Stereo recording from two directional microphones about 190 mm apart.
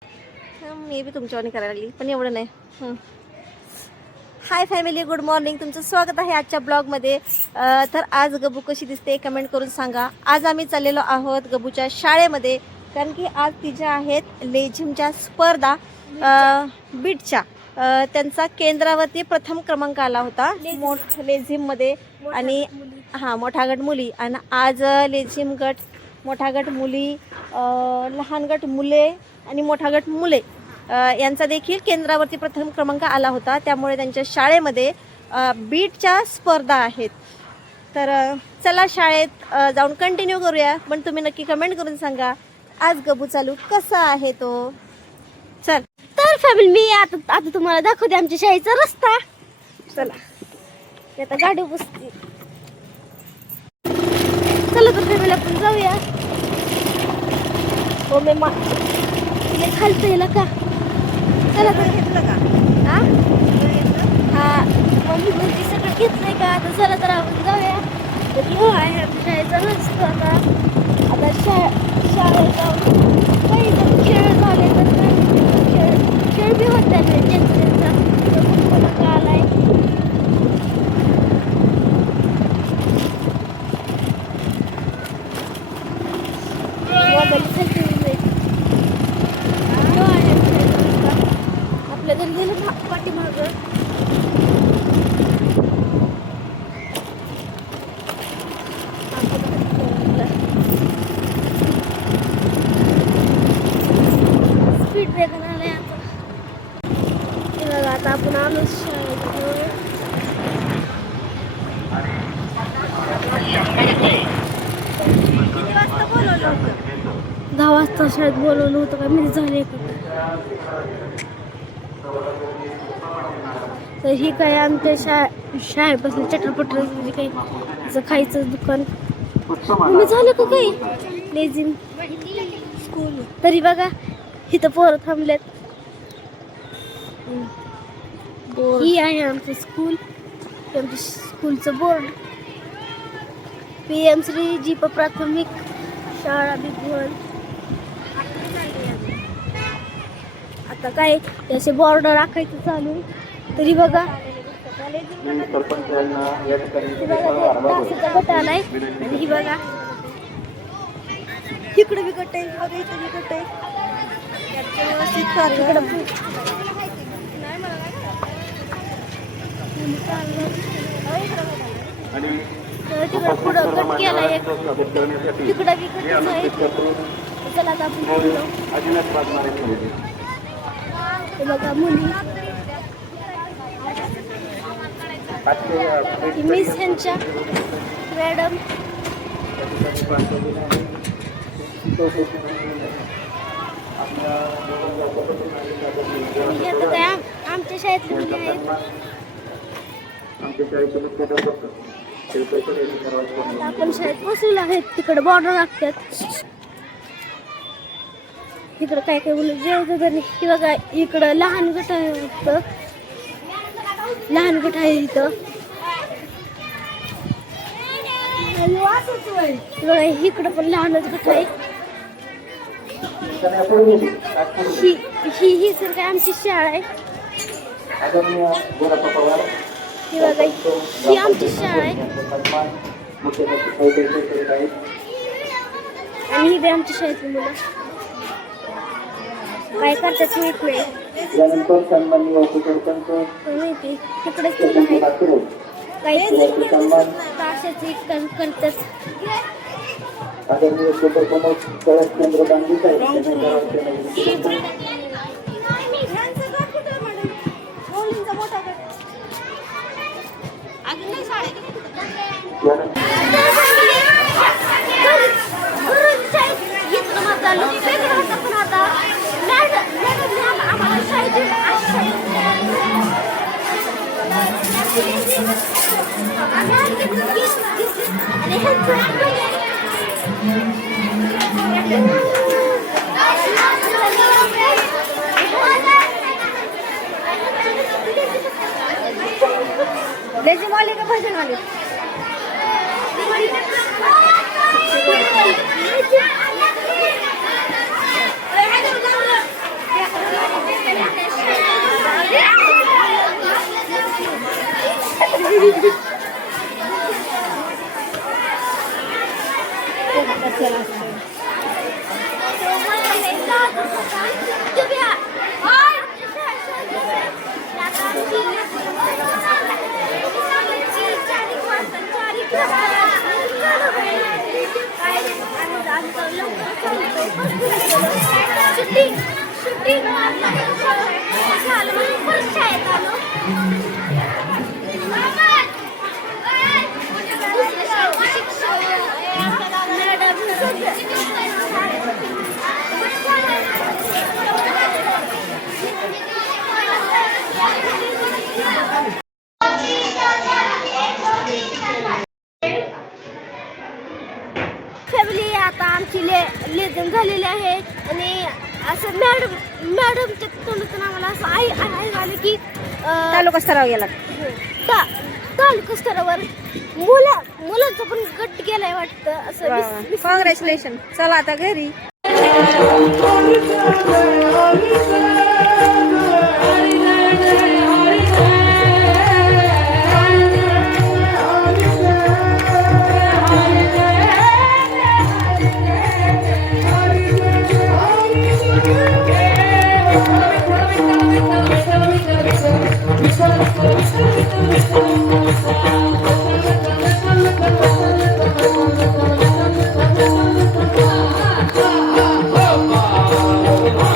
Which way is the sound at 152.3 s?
Centre (ahead or behind).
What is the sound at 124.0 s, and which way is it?
A woman's voice, 5° right (ahead or behind).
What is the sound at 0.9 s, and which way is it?
A woman's voice, 10° left (ahead or behind).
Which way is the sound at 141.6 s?
Centre (ahead or behind).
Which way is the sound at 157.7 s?
10° left (ahead or behind).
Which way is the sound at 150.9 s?
10° left (ahead or behind).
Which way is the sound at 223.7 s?
75° right (ahead or behind).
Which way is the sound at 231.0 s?
Centre (ahead or behind).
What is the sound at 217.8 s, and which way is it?
Children playing, 25° left (ahead or behind).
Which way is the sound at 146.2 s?
10° right (ahead or behind).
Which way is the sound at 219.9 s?
10° right (ahead or behind).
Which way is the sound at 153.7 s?
10° right (ahead or behind).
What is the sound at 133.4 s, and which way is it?
Speech, 10° right (ahead or behind).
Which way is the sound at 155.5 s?
30° left (ahead or behind).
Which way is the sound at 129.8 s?
15° left (ahead or behind).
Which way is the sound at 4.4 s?
10° left (ahead or behind).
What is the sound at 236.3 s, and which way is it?
Speech, 10° right (ahead or behind).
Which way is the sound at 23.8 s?
5° left (ahead or behind).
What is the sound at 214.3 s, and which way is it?
A woman's voice, 5° right (ahead or behind).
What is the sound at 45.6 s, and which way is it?
Speech, 5° left (ahead or behind).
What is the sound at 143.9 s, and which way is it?
Speech, centre (ahead or behind).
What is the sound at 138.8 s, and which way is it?
Speech, centre (ahead or behind).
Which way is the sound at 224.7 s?
5° right (ahead or behind).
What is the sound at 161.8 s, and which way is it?
Speech, centre (ahead or behind).